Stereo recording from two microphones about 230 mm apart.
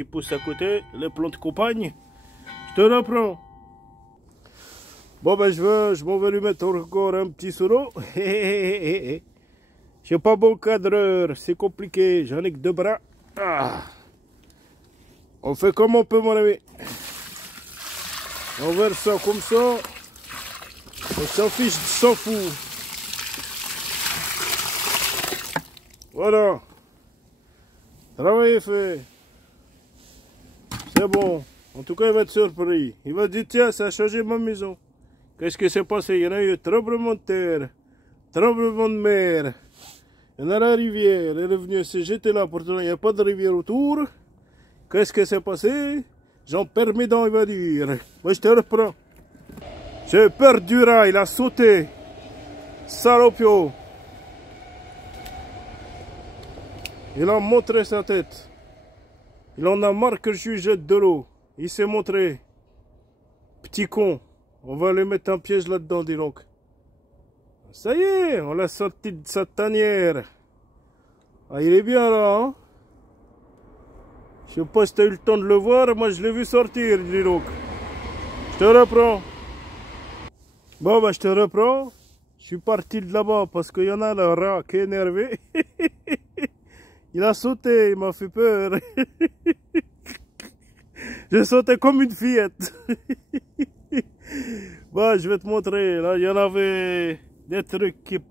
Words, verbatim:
Il pousse à côté, les plantes compagnes. Je te reprends. Bon ben je veux, je m'en vais lui mettre encore un petit solo. J'ai pas bon cadreur, c'est compliqué, j'en ai que deux bras. Ah. On fait comme on peut mon ami. On verse ça comme ça. On s'en fiche, s'en fout. Voilà. Travail est fait. C'est bon. En tout cas, il va être surpris. Il va dire, tiens, ça a changé ma maison. Qu'est-ce qui s'est passé? Il y en a eu un tremblement de terre, tremblement de mer. Il y en a la rivière. Elle est venue se jeter là. Pourtant, il n'y a pas de rivière autour. Qu'est-ce qui s'est passé? J'en perds mes dents, il va dire. Moi, je te reprends. J'ai peur du rat. Il a sauté. Salopio. Il a montré sa tête. Il en a marre que je lui jette de l'eau. Il s'est montré. Petit con. On va lui mettre un piège là-dedans, dis donc. Ça y est, on l'a sorti de sa tanière. Ah, il est bien là, hein? Je sais pas si tu as eu le temps de le voir. Moi, je l'ai vu sortir, dis donc. Je te reprends. Bon, bah, je te reprends. Je suis parti de là-bas parce qu'il y en a le rat qui est énervé. Il a sauté, il m'a fait peur. J'ai sauté comme une fillette. Bon, je vais te montrer. Là, il y en avait des trucs qui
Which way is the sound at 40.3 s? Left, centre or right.
Centre.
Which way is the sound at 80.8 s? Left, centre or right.
Centre.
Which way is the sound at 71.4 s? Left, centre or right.
Centre.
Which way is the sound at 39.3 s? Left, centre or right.
Centre.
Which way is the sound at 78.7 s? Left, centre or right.
Centre.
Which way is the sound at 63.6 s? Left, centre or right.
Centre.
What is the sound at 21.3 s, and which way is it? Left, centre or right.
Speech, centre.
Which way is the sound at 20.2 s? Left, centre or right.
Centre.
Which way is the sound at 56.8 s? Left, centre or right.
Centre.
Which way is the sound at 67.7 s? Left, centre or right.
Centre.